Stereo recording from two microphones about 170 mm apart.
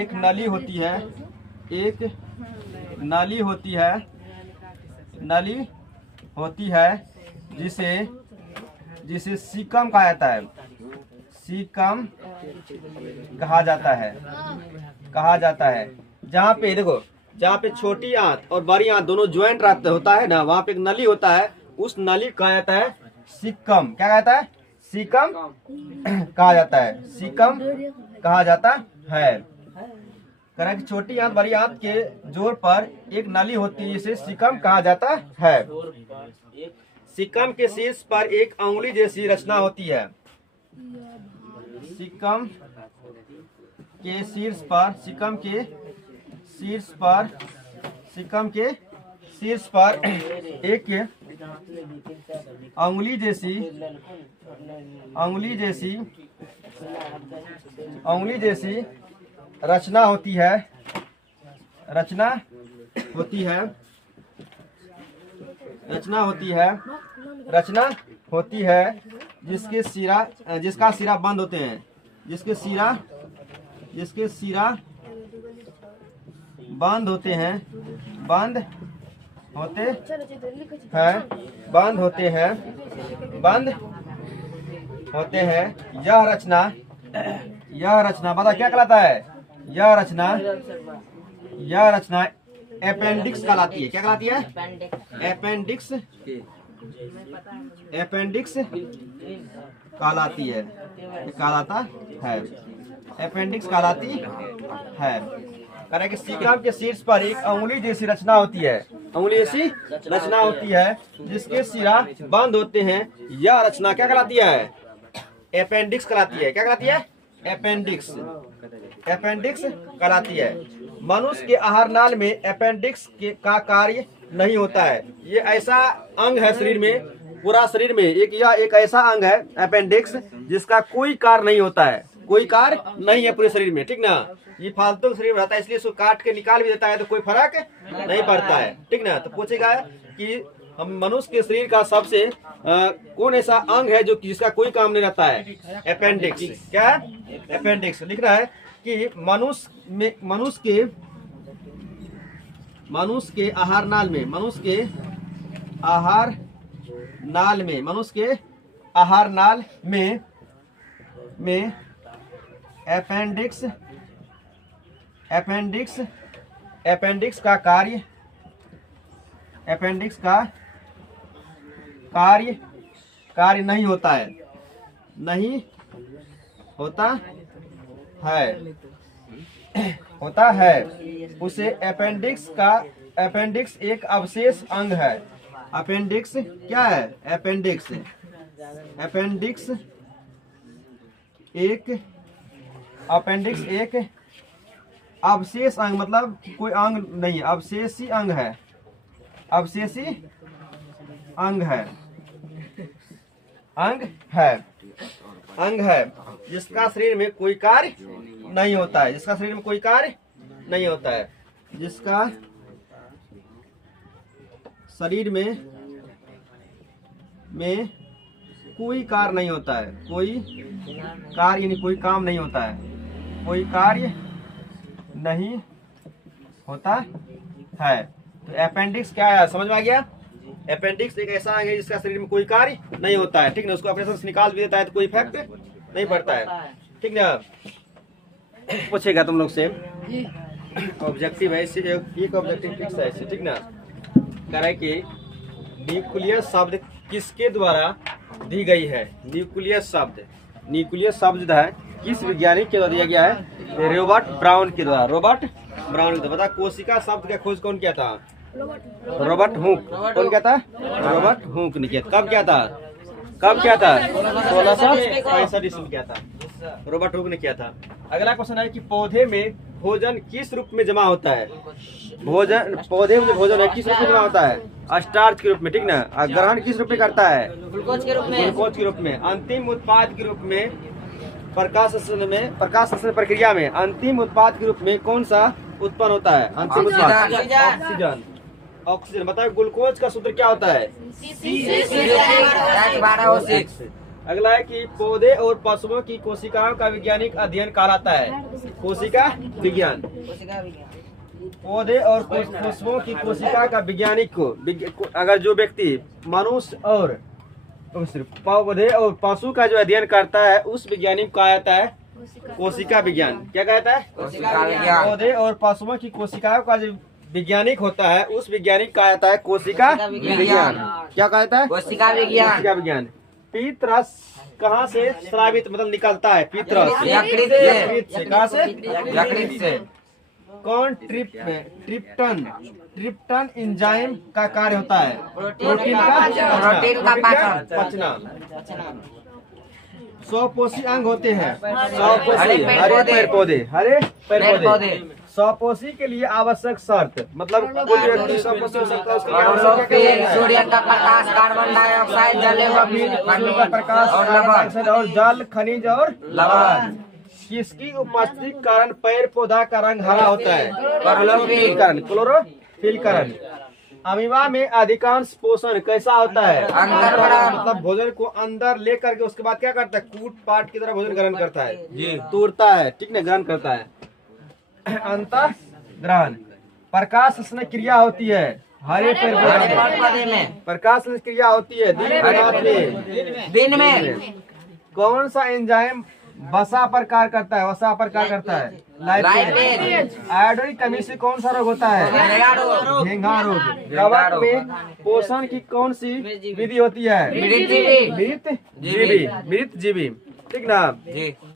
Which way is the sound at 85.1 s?
35° left (ahead or behind).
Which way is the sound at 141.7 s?
40° left (ahead or behind).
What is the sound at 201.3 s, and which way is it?
A man's voice, 15° left (ahead or behind).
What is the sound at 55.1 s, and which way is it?
Speech, 15° left (ahead or behind).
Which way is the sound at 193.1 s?
25° left (ahead or behind).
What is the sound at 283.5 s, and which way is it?
A man's voice, 5° right (ahead or behind).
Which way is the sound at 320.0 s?
30° right (ahead or behind).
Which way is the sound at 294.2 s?
20° left (ahead or behind).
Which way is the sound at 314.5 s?
20° right (ahead or behind).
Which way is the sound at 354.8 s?
Centre (ahead or behind).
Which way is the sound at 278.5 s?
40° left (ahead or behind).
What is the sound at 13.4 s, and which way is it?
A man's voice, 15° left (ahead or behind).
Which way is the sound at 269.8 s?
50° left (ahead or behind).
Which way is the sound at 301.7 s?
25° left (ahead or behind).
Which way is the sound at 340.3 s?
30° left (ahead or behind).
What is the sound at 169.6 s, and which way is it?
Speech, 15° left (ahead or behind).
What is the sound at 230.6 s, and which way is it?
Speech, 55° left (ahead or behind).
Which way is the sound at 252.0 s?
10° right (ahead or behind).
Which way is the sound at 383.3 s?
25° right (ahead or behind).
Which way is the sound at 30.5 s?
20° left (ahead or behind).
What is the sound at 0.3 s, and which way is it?
Speech, 30° left (ahead or behind).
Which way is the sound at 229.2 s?
25° left (ahead or behind).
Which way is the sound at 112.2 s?
35° left (ahead or behind).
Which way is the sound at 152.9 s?
25° left (ahead or behind).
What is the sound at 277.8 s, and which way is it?
A man's voice, 35° right (ahead or behind).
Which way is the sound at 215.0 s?
25° left (ahead or behind).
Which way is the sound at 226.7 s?
10° left (ahead or behind).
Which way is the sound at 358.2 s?
40° left (ahead or behind).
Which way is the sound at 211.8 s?
25° left (ahead or behind).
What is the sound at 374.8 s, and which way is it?
A man's voice, 10° left (ahead or behind).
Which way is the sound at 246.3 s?
45° left (ahead or behind).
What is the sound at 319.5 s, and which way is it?
Speech, 10° left (ahead or behind).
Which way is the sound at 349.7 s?
20° right (ahead or behind).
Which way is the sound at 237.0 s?
45° left (ahead or behind).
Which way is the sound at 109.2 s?
30° left (ahead or behind).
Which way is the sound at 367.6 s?
45° left (ahead or behind).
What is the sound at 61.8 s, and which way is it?
Speech, 10° left (ahead or behind).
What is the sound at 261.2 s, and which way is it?
A man's voice, 40° right (ahead or behind).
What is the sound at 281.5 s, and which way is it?
Speech, 40° left (ahead or behind).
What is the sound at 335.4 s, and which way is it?
Speech, 35° right (ahead or behind).